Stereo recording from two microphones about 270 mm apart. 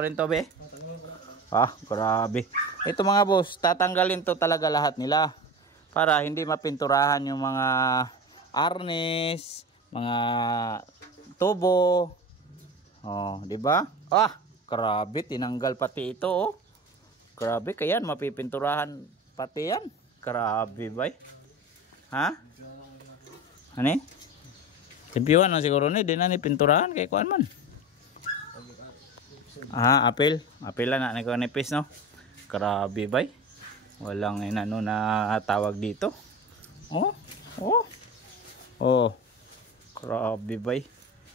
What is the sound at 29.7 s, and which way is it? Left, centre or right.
Speech, centre.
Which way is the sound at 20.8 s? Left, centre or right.
Centre.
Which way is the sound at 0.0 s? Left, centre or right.
Centre.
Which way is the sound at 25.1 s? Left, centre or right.
Left.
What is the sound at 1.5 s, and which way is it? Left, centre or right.
Speech, centre.